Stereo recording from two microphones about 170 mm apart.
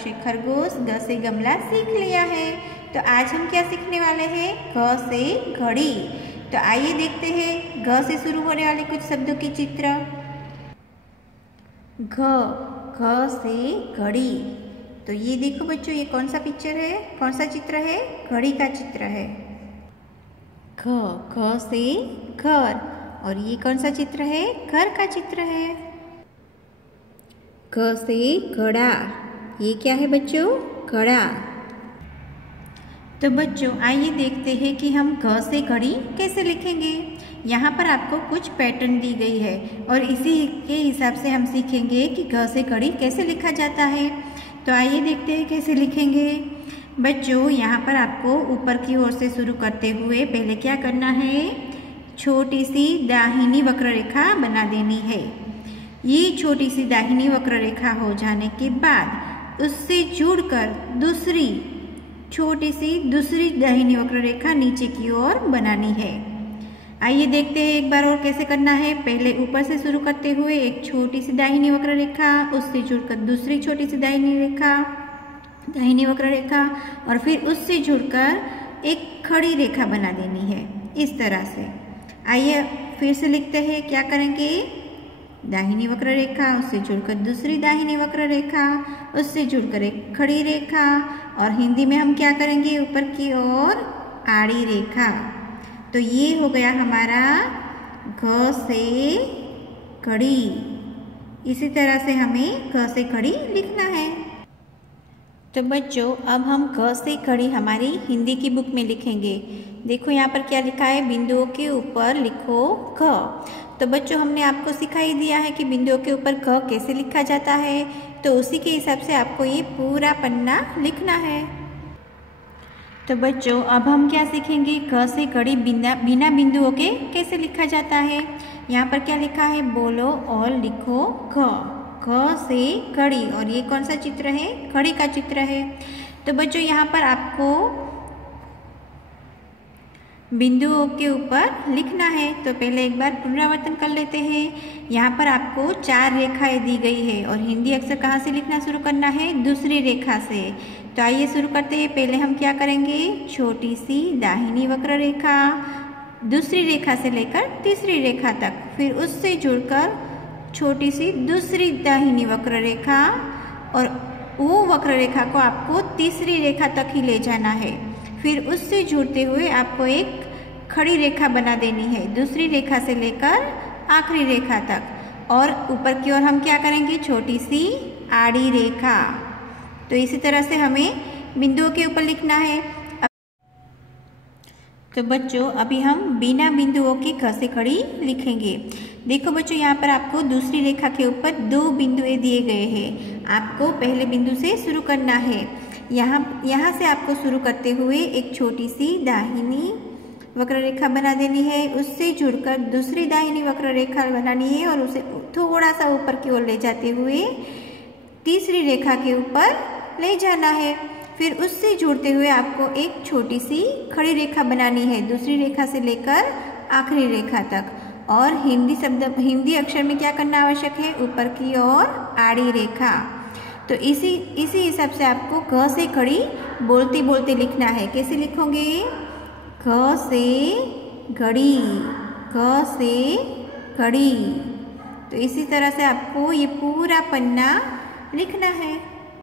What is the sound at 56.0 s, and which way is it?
A woman's voice, 45° left (ahead or behind).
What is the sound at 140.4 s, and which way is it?
A woman's voice, 45° left (ahead or behind).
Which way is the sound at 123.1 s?
40° left (ahead or behind).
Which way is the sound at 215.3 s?
55° left (ahead or behind).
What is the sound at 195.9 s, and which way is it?
A woman's voice, 55° left (ahead or behind).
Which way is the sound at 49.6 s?
50° left (ahead or behind).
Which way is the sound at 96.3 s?
50° left (ahead or behind).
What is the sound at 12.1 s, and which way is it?
A woman's voice, 55° left (ahead or behind).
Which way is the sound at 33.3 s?
45° left (ahead or behind).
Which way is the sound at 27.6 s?
30° left (ahead or behind).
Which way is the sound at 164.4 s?
50° left (ahead or behind).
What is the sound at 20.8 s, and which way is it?
A woman's voice, 45° left (ahead or behind).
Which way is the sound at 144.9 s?
50° left (ahead or behind).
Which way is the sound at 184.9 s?
40° left (ahead or behind).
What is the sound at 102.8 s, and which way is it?
A woman's voice, 50° left (ahead or behind).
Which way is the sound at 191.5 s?
45° left (ahead or behind).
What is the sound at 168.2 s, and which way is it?
A woman's voice, 50° left (ahead or behind).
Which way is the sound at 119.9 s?
55° left (ahead or behind).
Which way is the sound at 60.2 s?
55° left (ahead or behind).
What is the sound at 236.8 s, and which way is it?
A woman's voice, 50° left (ahead or behind).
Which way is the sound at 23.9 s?
50° left (ahead or behind).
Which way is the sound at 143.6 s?
45° left (ahead or behind).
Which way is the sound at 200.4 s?
55° left (ahead or behind).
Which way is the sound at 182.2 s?
50° left (ahead or behind).